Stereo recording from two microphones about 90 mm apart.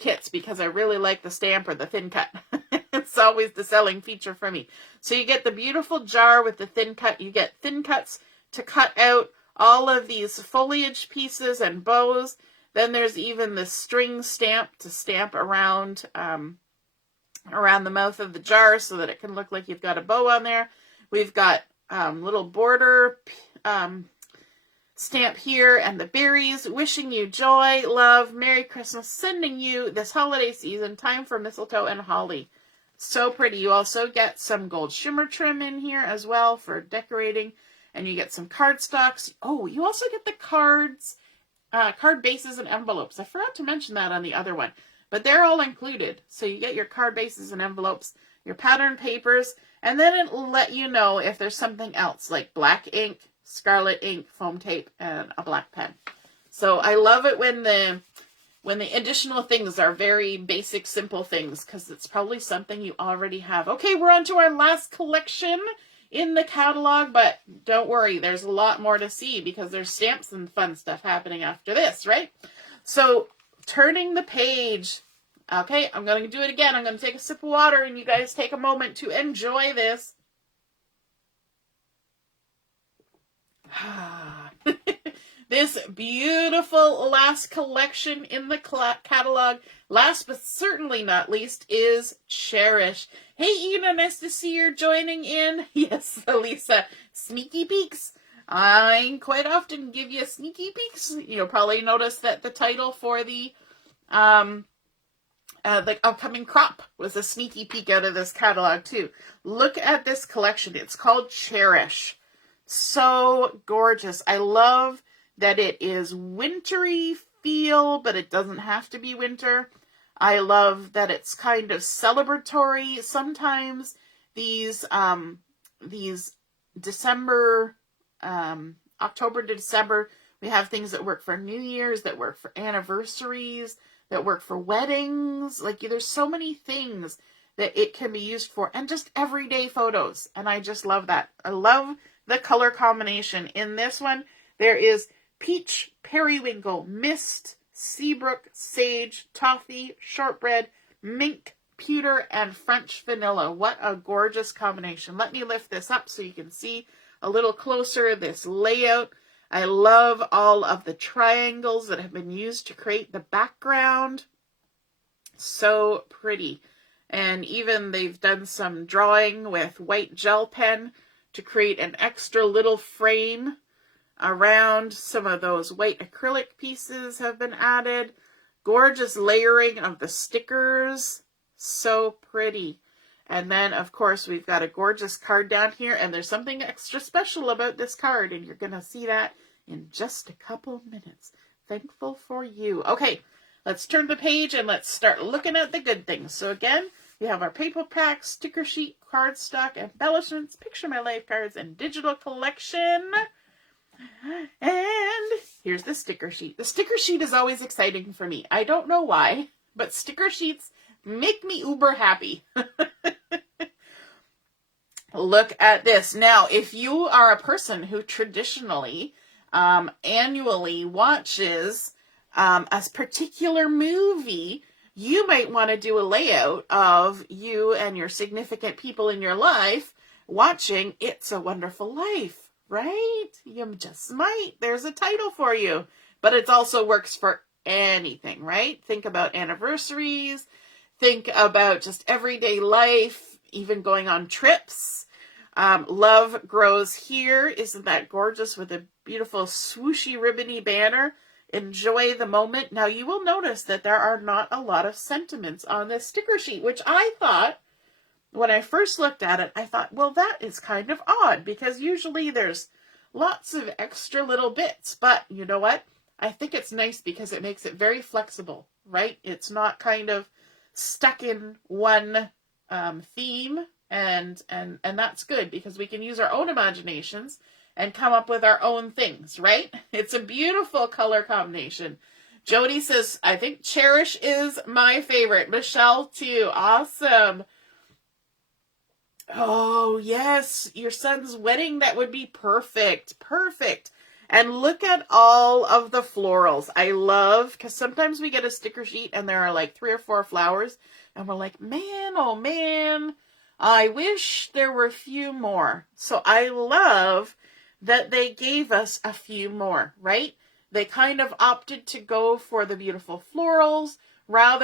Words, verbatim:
kits because I really like the stamp or the thin cut. It's always the selling feature for me. So you get the beautiful jar with the thin cut. You get thin cuts to cut out all of these foliage pieces and bows. Then there's even the string stamp to stamp around, um, around the mouth of the jar so that it can look like you've got a bow on there. We've got um, little border um, stamp here and the berries, wishing you joy, love, Merry Christmas, sending you this holiday season, time for mistletoe and holly. So pretty. You also get some gold shimmer trim in here as well for decorating, and you get some cardstocks. Oh, you also get the cards, uh, card bases and envelopes. I forgot to mention that on the other one, but they're all included. So you get your card bases and envelopes, your pattern papers, and then it'll let you know if there's something else like black ink, scarlet ink, foam tape, and a black pen. So I love it when the when the additional things are very basic, simple things, because it's probably something you already have. Okay, we're on to our last collection in the catalog, but don't worry, there's a lot more to see because there's stamps and fun stuff happening after this, right? So turning the page. Okay, I'm going to do it again. I'm going to take a sip of water and you guys take a moment to enjoy this. This beautiful last collection in the catalog, last but certainly not least, is Cherish. Hey, Ina, nice to see you're joining in. Yes, Elisa, sneaky peeks. I quite often give you sneaky peeks. You'll probably notice that the title for the um, uh, the upcoming crop was a sneaky peek out of this catalog too. Look at this collection. It's called Cherish. So gorgeous. I love that it is wintry feel, but it doesn't have to be winter. I love that it's kind of celebratory. Sometimes these um, these December, um, October to December, we have things that work for New Year's, that work for anniversaries, that work for weddings. Like, there's so many things that it can be used for, and just everyday photos. And I just love that. I love the color combination. In this one, there is peach, periwinkle, mist, seabrook, sage, toffee, shortbread, mink, pewter, and French vanilla. What a gorgeous combination. Let me lift this up so you can see a little closer this layout. I love all of the triangles that have been used to create the background. So pretty. And even they've done some drawing with white gel pen to create an extra little frame around some of those white acrylic pieces have been added. Gorgeous layering of the stickers. So pretty. And then, of course, we've got a gorgeous card down here, and there's something extra special about this card, and you're going to see that in just a couple minutes. Thankful for you. Okay, let's turn the page and let's start looking at the good things. So again, we have our paper pack, sticker sheet, cardstock, embellishments, Picture My Life cards, and digital collection. And here's the sticker sheet. The sticker sheet is always exciting for me. I don't know why, but sticker sheets make me uber happy. Look at this. Now, if you are a person who traditionally, um, annually watches um, a particular movie, you might want to do a layout of you and your significant people in your life watching It's a Wonderful Life, right? You just might. There's a title for you. But it also works for anything, right? Think about anniversaries. Think about just everyday life, even going on trips. Um, Love Grows Here. Isn't that gorgeous with a beautiful swooshy ribbony banner? Enjoy the moment. Now you will notice that there are not a lot of sentiments on this sticker sheet, which I thought, when I first looked at it, I thought, well, that is kind of odd because usually there's lots of extra little bits. But you know what? I think it's nice because it makes it very flexible, right? It's not kind of stuck in one um, theme, and and and that's good because we can use our own imaginations and come up with our own things, right? It's a beautiful color combination. Jody says, I think Cherish is my favorite. Michelle too. Awesome. Oh yes, your son's wedding, that would be perfect. Perfect. And look at all of the florals. I love, because sometimes we get a sticker sheet and there are like three or four flowers. And we're like, man, oh man, I wish there were a few more. So I love that they gave us a few more, right? They kind of opted to go for the beautiful florals rather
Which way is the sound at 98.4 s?
35° right (ahead or behind).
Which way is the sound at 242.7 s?
50° right (ahead or behind).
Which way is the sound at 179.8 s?
45° right (ahead or behind).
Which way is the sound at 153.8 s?
35° right (ahead or behind).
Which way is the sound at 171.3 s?
90° right.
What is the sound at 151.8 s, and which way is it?
Speech, 45° right (ahead or behind).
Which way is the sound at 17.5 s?
35° right (ahead or behind).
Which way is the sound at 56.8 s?
40° right (ahead or behind).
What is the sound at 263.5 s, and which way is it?
A woman's voice, 70° right (ahead or behind).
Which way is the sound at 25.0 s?
35° right (ahead or behind).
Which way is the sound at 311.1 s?
60° right (ahead or behind).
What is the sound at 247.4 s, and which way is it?
Speech, 30° right (ahead or behind).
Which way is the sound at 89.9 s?
90° right.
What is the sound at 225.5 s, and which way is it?
Speech, 55° right (ahead or behind).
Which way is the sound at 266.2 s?
60° right (ahead or behind).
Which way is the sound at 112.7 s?
35° right (ahead or behind).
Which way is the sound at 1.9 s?
25° right (ahead or behind).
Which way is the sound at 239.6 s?
55° right (ahead or behind).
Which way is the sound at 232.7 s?
50° right (ahead or behind).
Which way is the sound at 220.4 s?
65° right (ahead or behind).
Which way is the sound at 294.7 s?
35° right (ahead or behind).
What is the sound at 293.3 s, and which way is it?
Speech, 35° right (ahead or behind).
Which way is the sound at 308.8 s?
50° right (ahead or behind).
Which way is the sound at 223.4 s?
50° right (ahead or behind).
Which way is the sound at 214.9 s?
30° right (ahead or behind).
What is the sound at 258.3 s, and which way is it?
Speech, 40° right (ahead or behind).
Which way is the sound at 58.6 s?
70° right (ahead or behind).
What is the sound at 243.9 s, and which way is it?
Speech, 40° right (ahead or behind).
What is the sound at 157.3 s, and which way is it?
Speech, 60° right (ahead or behind).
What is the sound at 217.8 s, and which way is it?
Speech, 45° right (ahead or behind).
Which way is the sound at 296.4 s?
35° right (ahead or behind).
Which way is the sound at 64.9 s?
90° right.